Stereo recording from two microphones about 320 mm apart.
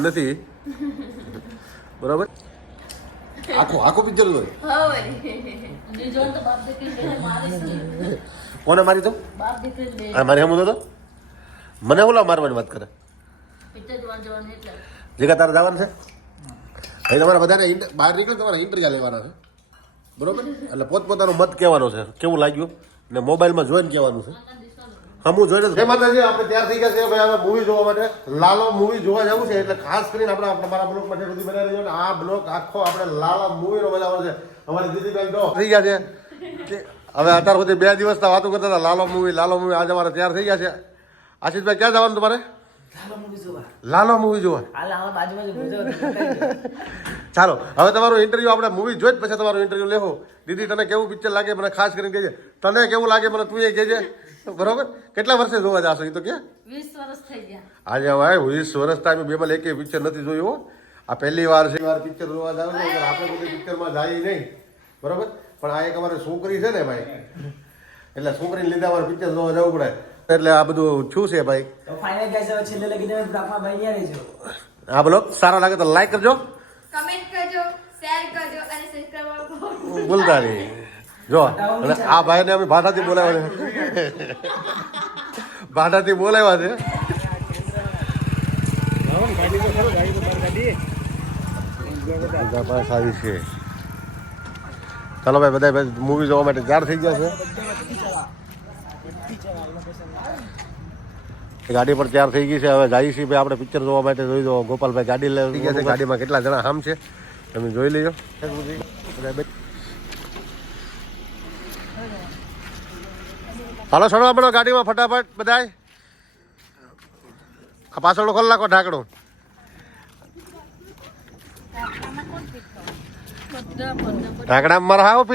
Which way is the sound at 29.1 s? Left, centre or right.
Centre.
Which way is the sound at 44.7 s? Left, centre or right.
Centre.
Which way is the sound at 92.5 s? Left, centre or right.
Centre.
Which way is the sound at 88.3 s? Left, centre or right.
Left.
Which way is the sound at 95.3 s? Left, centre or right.
Centre.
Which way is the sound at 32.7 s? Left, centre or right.
Centre.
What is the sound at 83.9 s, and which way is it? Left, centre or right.
A man's voice, centre.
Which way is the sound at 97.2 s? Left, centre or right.
Right.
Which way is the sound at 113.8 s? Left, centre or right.
Centre.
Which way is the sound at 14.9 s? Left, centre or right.
Centre.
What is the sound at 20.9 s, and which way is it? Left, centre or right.
A man's voice, centre.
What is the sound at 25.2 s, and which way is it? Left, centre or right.
A man's voice, centre.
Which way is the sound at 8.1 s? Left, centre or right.
Centre.